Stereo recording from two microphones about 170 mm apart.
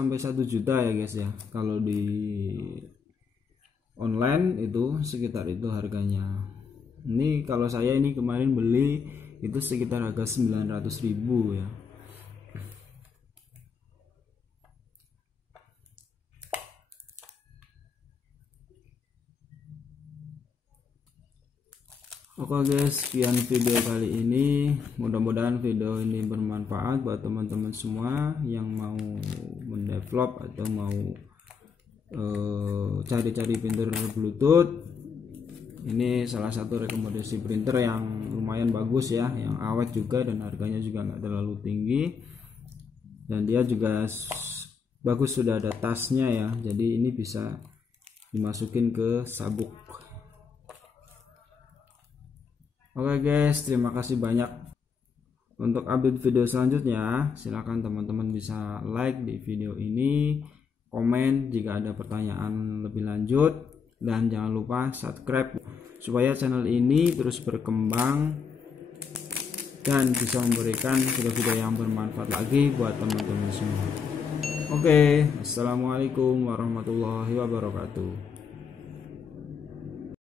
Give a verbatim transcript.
sampai satu juta ya guys ya. Kalau di online itu sekitar itu harganya. Ini kalau saya ini kemarin beli itu sekitar harga sembilan ratus ribu ya. Oke guys, sekian video kali ini. Mudah-mudahan video ini bermanfaat buat teman-teman semua yang mau mendevelop atau mau cari-cari uh, printer Bluetooth. Ini salah satu rekomendasi printer yang lumayan bagus ya, yang awet juga dan harganya juga nggak terlalu tinggi. Dan dia juga bagus, sudah ada tasnya ya, jadi ini bisa dimasukin ke sabuk. Oke guys, terima kasih banyak. Untuk update video selanjutnya, silakan teman-teman bisa like di video ini, komen jika ada pertanyaan lebih lanjut, dan jangan lupa subscribe supaya channel ini terus berkembang dan bisa memberikan video-video yang bermanfaat lagi buat teman-teman semua. Oke, assalamualaikum warahmatullahi wabarakatuh.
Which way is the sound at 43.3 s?
10° right (ahead or behind).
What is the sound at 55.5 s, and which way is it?
Speech, 10° right (ahead or behind).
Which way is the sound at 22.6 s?
5° right (ahead or behind).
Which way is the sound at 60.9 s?
10° right (ahead or behind).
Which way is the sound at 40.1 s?
15° right (ahead or behind).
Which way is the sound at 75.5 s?
10° right (ahead or behind).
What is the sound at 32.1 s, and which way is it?
Speech, 15° right (ahead or behind).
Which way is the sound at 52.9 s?
10° right (ahead or behind).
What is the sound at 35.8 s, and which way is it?
Speech, centre (ahead or behind).